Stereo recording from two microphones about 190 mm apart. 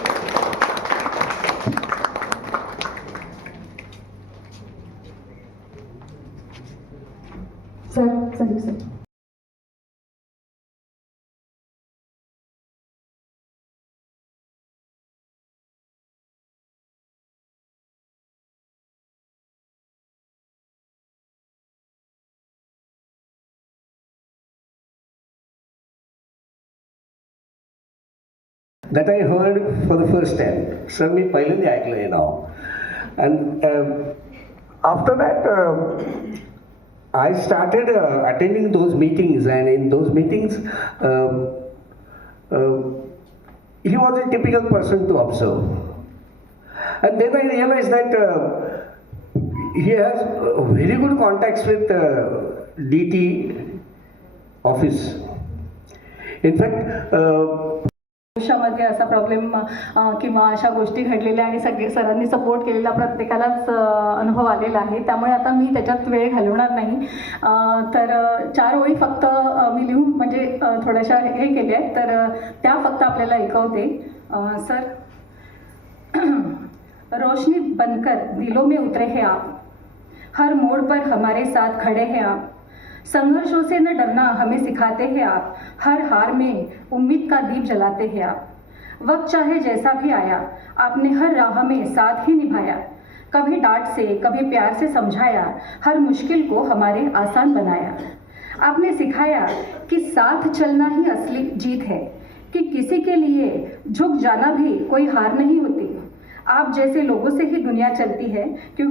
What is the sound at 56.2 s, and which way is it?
A woman's voice, 60° right (ahead or behind).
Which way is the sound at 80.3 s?
65° right (ahead or behind).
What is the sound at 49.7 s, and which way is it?
A man's voice, 60° right (ahead or behind).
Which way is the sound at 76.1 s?
65° right (ahead or behind).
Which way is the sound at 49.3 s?
55° right (ahead or behind).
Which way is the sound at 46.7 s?
60° right (ahead or behind).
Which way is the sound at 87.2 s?
65° right (ahead or behind).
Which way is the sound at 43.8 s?
60° right (ahead or behind).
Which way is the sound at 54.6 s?
65° right (ahead or behind).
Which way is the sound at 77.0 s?
65° right (ahead or behind).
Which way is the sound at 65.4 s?
20° right (ahead or behind).